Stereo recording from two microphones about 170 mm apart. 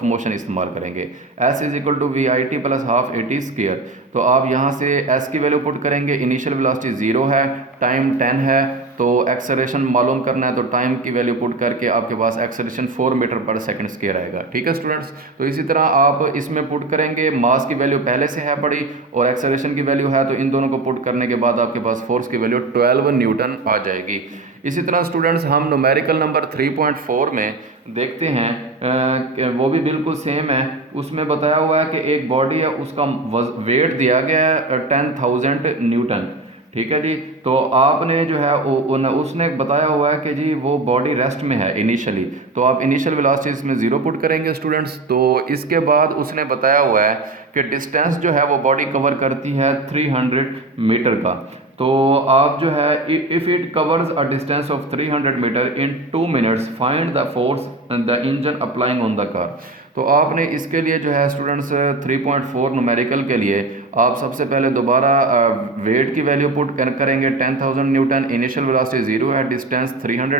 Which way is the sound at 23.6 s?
55° right (ahead or behind).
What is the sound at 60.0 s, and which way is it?
Speech, 55° right (ahead or behind).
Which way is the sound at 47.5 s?
50° right (ahead or behind).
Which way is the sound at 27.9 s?
40° right (ahead or behind).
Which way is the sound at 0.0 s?
45° right (ahead or behind).